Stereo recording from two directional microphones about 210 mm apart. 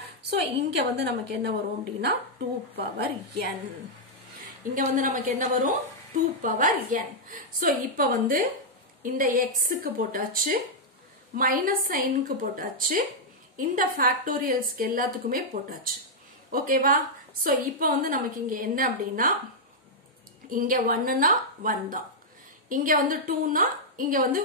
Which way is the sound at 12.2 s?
40° right (ahead or behind).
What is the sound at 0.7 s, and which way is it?
A woman's voice, 50° right (ahead or behind).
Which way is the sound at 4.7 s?
40° right (ahead or behind).